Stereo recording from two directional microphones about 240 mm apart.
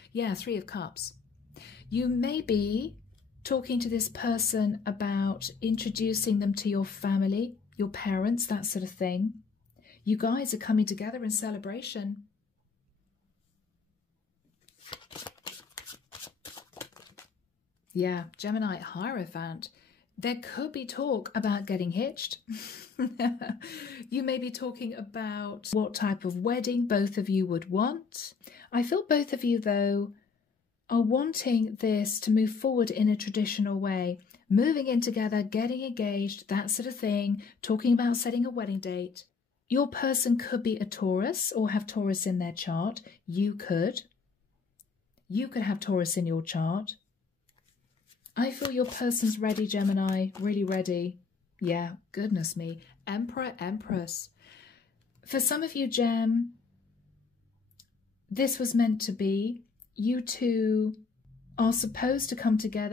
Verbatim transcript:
Yeah, Three of Cups. You may be talking to this person about introducing them to your family, your parents, that sort of thing. You guys are coming together in celebration. Yeah, Gemini, Hierophant. There could be talk about getting hitched. You may be talking about what type of wedding both of you would want. I feel both of you, though, are wanting this to move forward in a traditional way. Moving in together, getting engaged, that sort of thing, talking about setting a wedding date. Your person could be a Taurus or have Taurus in their chart. You could. You could have Taurus in your chart. I feel your person's ready, Gemini, really ready. Yeah, goodness me. Emperor, Empress. For some of you, Gem, this was meant to be. You two are supposed to come together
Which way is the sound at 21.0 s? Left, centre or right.
Left.